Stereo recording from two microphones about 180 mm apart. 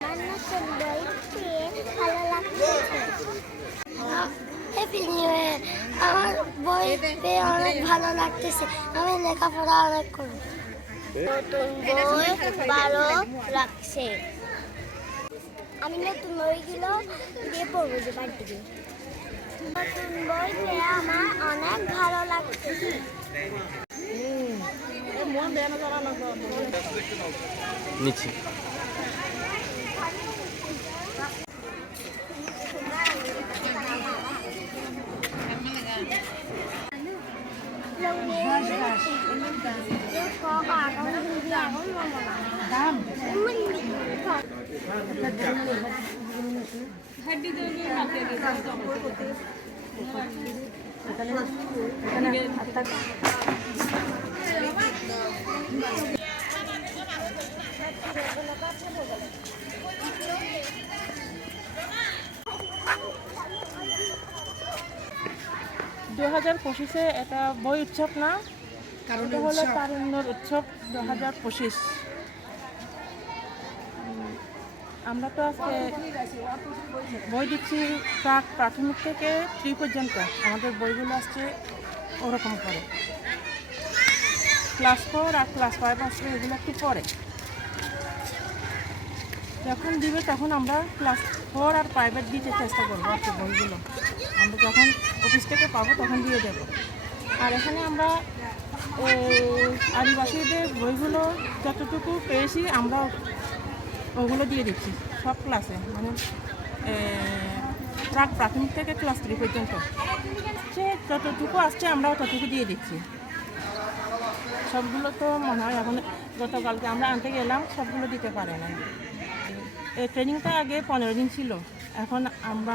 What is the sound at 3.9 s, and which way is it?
Children playing, 10° left (ahead or behind).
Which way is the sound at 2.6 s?
65° left (ahead or behind).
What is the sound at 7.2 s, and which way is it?
A child's voice, 10° left (ahead or behind).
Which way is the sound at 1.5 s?
5° left (ahead or behind).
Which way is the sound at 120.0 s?
5° left (ahead or behind).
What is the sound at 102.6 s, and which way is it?
Speech, 10° left (ahead or behind).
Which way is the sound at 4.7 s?
10° left (ahead or behind).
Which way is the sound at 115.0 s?
10° left (ahead or behind).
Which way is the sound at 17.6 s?
10° left (ahead or behind).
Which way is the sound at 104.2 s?
10° left (ahead or behind).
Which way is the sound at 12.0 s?
10° left (ahead or behind).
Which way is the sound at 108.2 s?
10° left (ahead or behind).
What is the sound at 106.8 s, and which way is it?
Speech, 10° left (ahead or behind).